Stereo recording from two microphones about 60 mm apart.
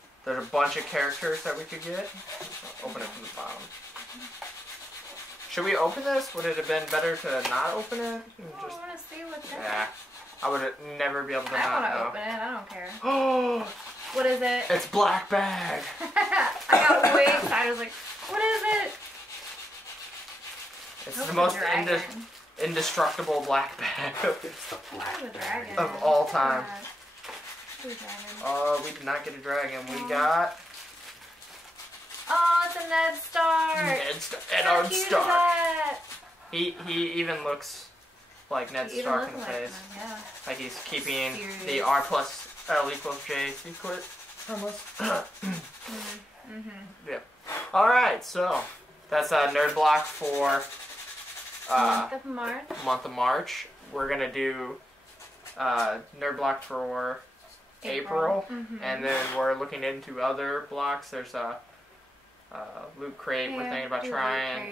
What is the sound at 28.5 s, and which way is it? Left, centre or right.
Speech, centre.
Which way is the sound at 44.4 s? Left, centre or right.
Left.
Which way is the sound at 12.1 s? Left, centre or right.
Centre.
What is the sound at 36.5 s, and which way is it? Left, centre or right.
Speech, centre.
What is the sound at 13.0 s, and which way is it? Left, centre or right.
Speech, centre.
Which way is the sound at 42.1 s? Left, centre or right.
Centre.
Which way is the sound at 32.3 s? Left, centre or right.
Centre.